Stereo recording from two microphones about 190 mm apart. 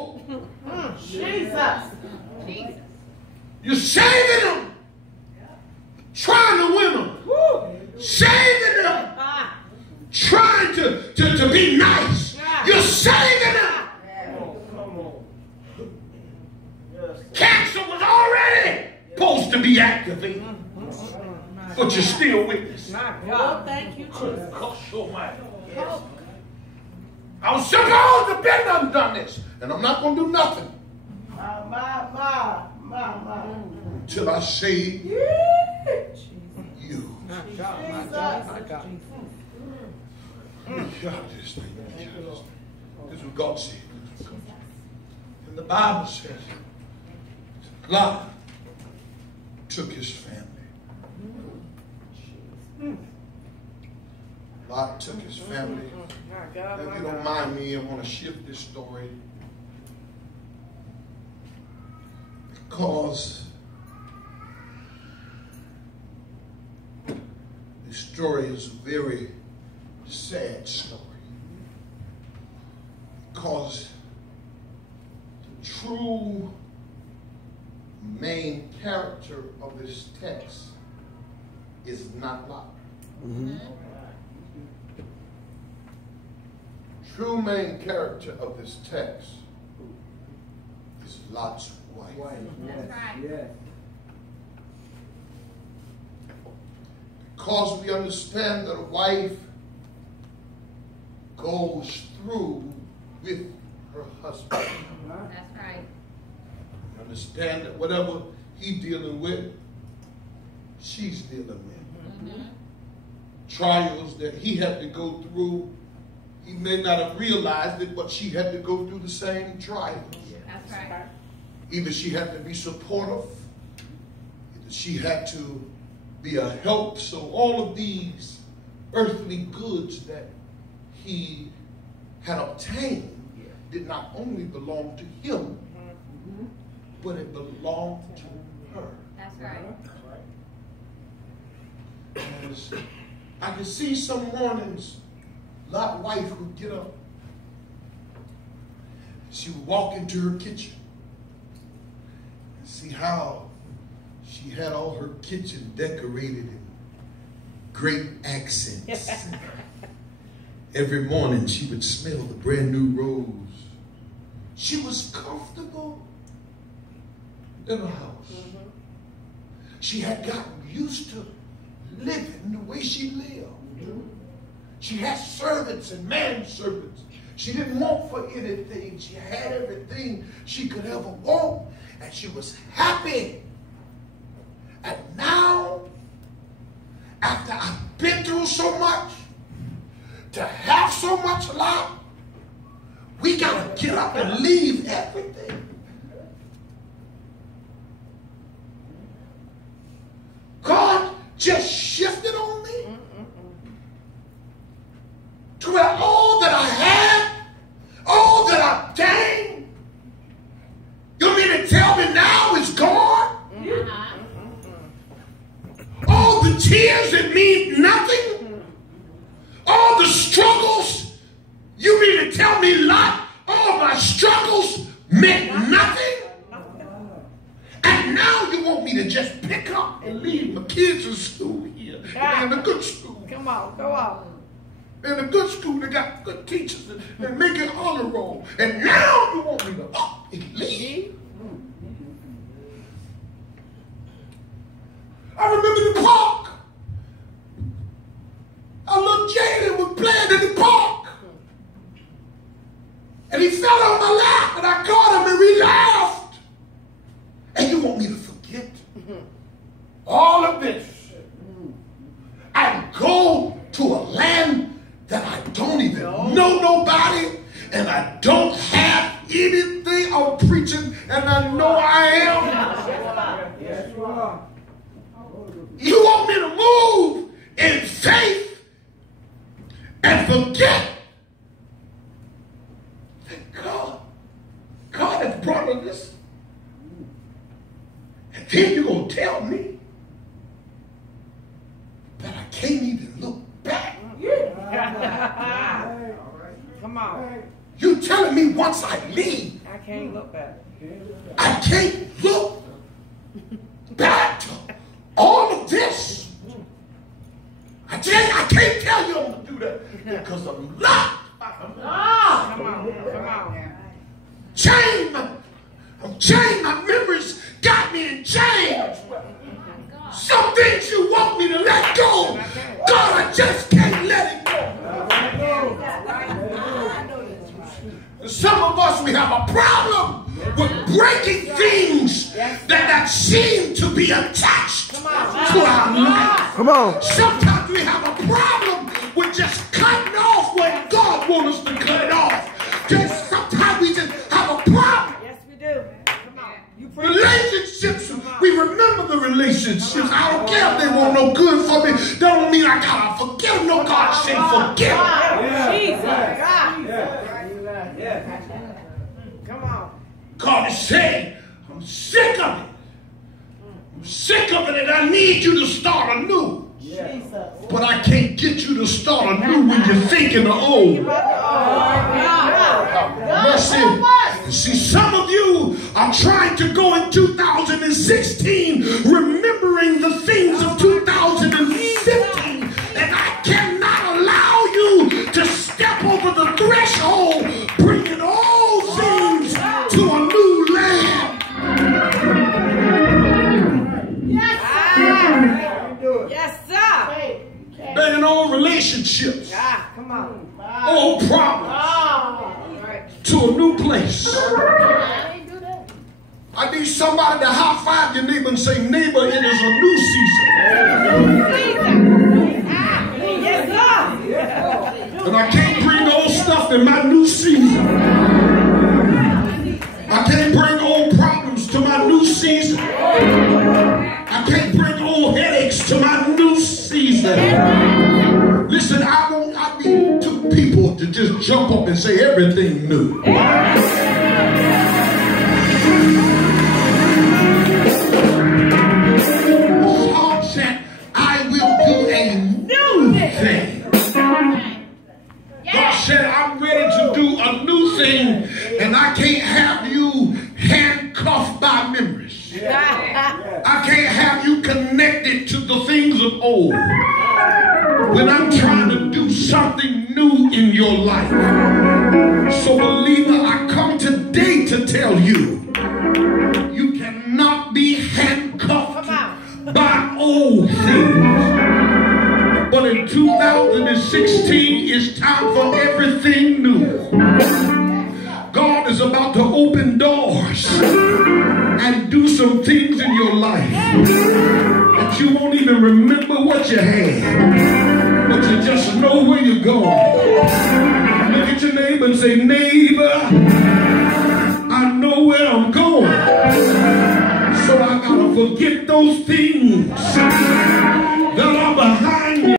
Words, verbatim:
Jesus. Jesus. You're saving them. Trying to win them. Saving them. Trying to, to, to be nice. You're saving them. Cancer was already supposed to be activated. But you're still witness. Oh, thank you, Jesus. I was supposed to have been undone this. And I'm not going to do nothing. My, my, my, my, my. Till I save you. My God, my God, my God. God, this thing. This is what God said. And the Bible says, God took his family. Lot took his family. Now, if you don't mind me, I want to shift this story. Because this story is a very sad story. Because the true main character of this text is not Lot. Mm-hmm. True main character of this text is Lot's wife. wife. That's right. Yes. Because we understand that a wife goes through with her husband. That's right. We understand that whatever he's dealing with, she's dealing with. Mm-hmm. Trials that he had to go through, he may not have realized it, but she had to go through the same trials. That's right. Either she had to be supportive, either she had to be a help. So all of these earthly goods that he had obtained did not only belong to him, mm-hmm. but it belonged to her. That's right. As I could see some mornings, Lot's wife would get up. She would walk into her kitchen and see how she had all her kitchen decorated in great accents. Every morning she would smell the brand new rose. She was comfortable in her house. Mm-hmm. She had gotten used to living the way she lived. Mm-hmm. She had servants and manservants. She didn't want for anything. She had everything she could ever want, and she was happy. And now, after I've been through so much, to have so much life, we got to get up and leave everything. God just shifted on me to where all that I had, all that I obtained, you mean to tell me now is gone? Uh-huh. All the tears that mean nothing, all the struggles, you mean to tell me, Lot, all my struggles meant nothing? And now you want me to just pick up and leave my kids in school here. They're in a good school. Come on, go on. They're in a good school. They got good teachers and they're making honor roll. And now you want me to up and leave? I remember the park. Our little Jaden was playing in the park. And he fell on my lap and I caught him and we laughed. And you want me to forget all of this and go to a land that I don't even no. know nobody, and I don't have anything on preaching, and I know I am? Yes, you are. You want me to move in faith and forget that God, God has brought us this. And then you're going to tell me that I can't even look back. Yeah. All right. Come on. You telling me once I leave, I can't look back. I can't look back to all of this. I tell you, I can't tell you I'm going to do that because I'm not. Ah, come on, come on. Chained. I'm chained. My memories got me in chains. Some things you want me to let go, God, I just can't let it go. Some of us, we have a problem with breaking things that, that seem to be attached to our life. Come on. Sometimes we have a problem with just cutting off when God wants us to cut it off. Just sometimes we just have a problem. Yes, we do. Come on. You relationships, we remember the relationships. I don't care if they want no good for me. That don't mean I gotta forget them. No, God said forget them. Jesus. Yeah. Come on. God is saying, I'm sick of it. I'm sick of it, and I need you to start anew. Yeah. But I can't get you to start anew when you're thinking of old. Mercy. See, some of you are trying to go in two thousand sixteen remembering the things of two thousand fifteen, and I cannot allow you to step over the threshold bringing all things to a new land. Yes, sir. Yes, sir. Bringing old relationships, ah, come on. old problems oh. to a new place. I need somebody to high five your neighbor and say, neighbor, it is a new season. Yes, sir. And I can't bring old stuff in my new season. I can't bring old problems to my new season. I can't bring old headaches to my new season. Listen, I won't, I need two people to just jump up and say everything new. Paul said, I will do a new thing. God said, I'm ready to do a new thing, and I can't have you handcuffed by memories. I can't have you connected to the things of old when I'm trying to do something new in your life. So, believer, I come today to tell you, you cannot be handcuffed by old things. But in two thousand sixteen, it's time for everything new. God is about to open doors and do some things in your life that you won't even remember what you had, but you just know where you're going. Look at your neighbor and say, neighbor, I know where I'm going, so I gotta forget those things that are behind me.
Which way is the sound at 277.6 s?
65° left (ahead or behind).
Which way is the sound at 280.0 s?
65° left (ahead or behind).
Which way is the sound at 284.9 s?
65° left (ahead or behind).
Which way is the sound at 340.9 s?
65° left (ahead or behind).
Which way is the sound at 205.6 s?
65° left (ahead or behind).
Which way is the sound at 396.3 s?
45° left (ahead or behind).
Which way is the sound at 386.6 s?
65° left (ahead or behind).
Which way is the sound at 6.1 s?
65° left (ahead or behind).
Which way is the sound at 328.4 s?
65° left (ahead or behind).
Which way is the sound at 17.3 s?
65° left (ahead or behind).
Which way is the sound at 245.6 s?
65° left (ahead or behind).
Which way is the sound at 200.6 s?
65° left (ahead or behind).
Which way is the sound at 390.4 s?
65° left (ahead or behind).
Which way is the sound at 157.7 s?
65° left (ahead or behind).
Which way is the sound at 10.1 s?
65° left (ahead or behind).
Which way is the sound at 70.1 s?
65° left (ahead or behind).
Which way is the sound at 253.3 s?
65° left (ahead or behind).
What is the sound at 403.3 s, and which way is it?
Music, 60° left (ahead or behind).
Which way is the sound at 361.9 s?
65° left (ahead or behind).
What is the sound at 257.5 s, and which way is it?
Cough, 65° left (ahead or behind).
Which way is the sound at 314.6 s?
60° left (ahead or behind).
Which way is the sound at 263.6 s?
65° left (ahead or behind).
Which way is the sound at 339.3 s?
65° left (ahead or behind).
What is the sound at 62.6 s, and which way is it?
A man's voice, 65° left (ahead or behind).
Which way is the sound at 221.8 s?
65° left (ahead or behind).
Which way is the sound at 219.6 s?
65° left (ahead or behind).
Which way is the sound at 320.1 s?
65° left (ahead or behind).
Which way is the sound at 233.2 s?
45° left (ahead or behind).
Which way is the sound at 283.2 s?
65° left (ahead or behind).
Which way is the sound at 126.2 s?
65° left (ahead or behind).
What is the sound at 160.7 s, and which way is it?
A man's voice, 65° left (ahead or behind).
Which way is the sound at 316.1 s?
65° left (ahead or behind).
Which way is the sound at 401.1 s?
60° left (ahead or behind).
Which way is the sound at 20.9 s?
15° left (ahead or behind).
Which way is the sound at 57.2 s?
65° left (ahead or behind).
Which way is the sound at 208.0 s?
65° left (ahead or behind).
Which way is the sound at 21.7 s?
65° left (ahead or behind).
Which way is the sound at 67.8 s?
65° left (ahead or behind).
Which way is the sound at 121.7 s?
65° left (ahead or behind).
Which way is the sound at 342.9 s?
65° left (ahead or behind).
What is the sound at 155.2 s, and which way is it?
A man's voice, 65° left (ahead or behind).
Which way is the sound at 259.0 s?
50° left (ahead or behind).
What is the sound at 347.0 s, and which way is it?
Chuckle, 65° left (ahead or behind).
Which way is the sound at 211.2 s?
65° left (ahead or behind).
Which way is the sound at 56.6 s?
45° left (ahead or behind).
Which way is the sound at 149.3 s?
65° left (ahead or behind).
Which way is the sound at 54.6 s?
65° left (ahead or behind).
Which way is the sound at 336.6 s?
10° left (ahead or behind).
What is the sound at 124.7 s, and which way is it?
Speech, 65° left (ahead or behind).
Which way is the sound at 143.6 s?
65° left (ahead or behind).